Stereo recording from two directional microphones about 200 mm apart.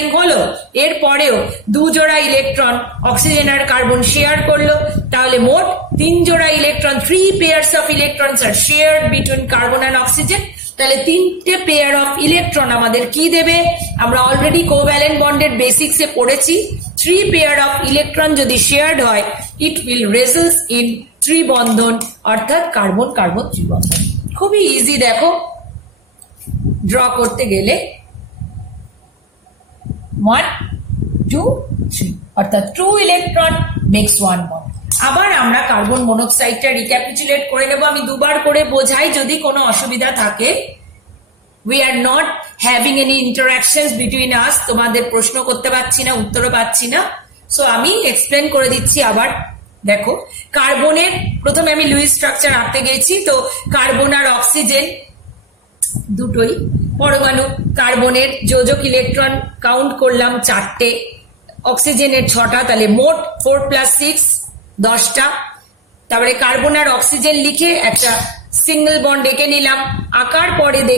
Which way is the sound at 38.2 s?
45° right (ahead or behind).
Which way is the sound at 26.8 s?
55° right (ahead or behind).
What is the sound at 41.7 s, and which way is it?
A woman's voice, 50° right (ahead or behind).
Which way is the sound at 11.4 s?
50° right (ahead or behind).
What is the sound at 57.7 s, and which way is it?
A man's voice, 55° right (ahead or behind).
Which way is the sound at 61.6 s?
55° right (ahead or behind).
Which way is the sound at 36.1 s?
55° right (ahead or behind).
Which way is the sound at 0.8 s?
50° right (ahead or behind).